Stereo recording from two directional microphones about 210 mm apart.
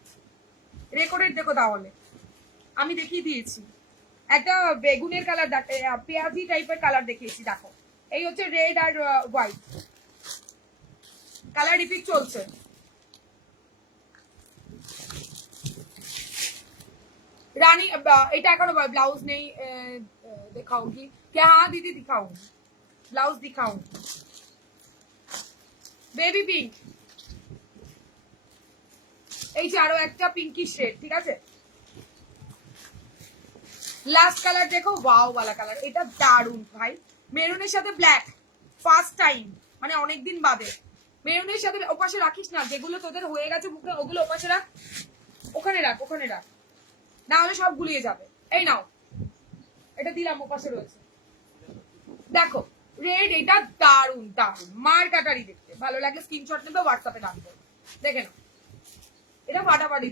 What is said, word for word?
রেকর্ডের দেখো তাহলে, আমি দেখিয়ে দিয়েছি একটা বেগুনের কালার, পেঁয়াজি টাইপের কালার দেখিয়েছি। দেখো এই হচ্ছে রেড আর হোয়াইট কালার রিপিট চলছে। রানী এটা এখনো ব্লাউজ নেই, दिखाऊंगी क्या? हाँ दीदी दिखाऊंगी, ब्लाउज दिखाऊंगी। बेबी पिंक, এই যে আরো একটা পিঙ্কি শেড, ঠিক আছে। লাস্ট কালার দেখো, ওয়াও वाला কালার, এটা দারুন ভাই। মেরুনের সাথে ব্ল্যাক, ফার্স্ট টাইম, মানে অনেকদিন বাদে। মেরুনের সাথে ওপাশে রাখিস না, যেগুলো তোদের হয়ে গেছে মুখে ওগুলো ওপাশে রাখ, ওখানে রাখ, ওখানে রাখ, না হলে সব গুলিয়ে যাবে। এই নাও, এটা দিলাম, ওপাশে রয়েছে। দেখো রেড, এটা দারুন দারুন মার কাটারি দেখতে। ভালো লাগলে স্ক্রিনশট নেবে, হোয়াটসঅ্যাপে ডাকবে, দেখে নাও, এটা ফাটাফাটি।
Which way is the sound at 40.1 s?
15° left (ahead or behind).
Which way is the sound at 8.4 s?
15° left (ahead or behind).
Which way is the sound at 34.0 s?
20° left (ahead or behind).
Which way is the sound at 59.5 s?
15° left (ahead or behind).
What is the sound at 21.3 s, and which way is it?
A woman's voice, 15° left (ahead or behind).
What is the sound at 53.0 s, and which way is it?
A woman's voice, 15° left (ahead or behind).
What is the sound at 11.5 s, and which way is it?
A woman's voice, 15° left (ahead or behind).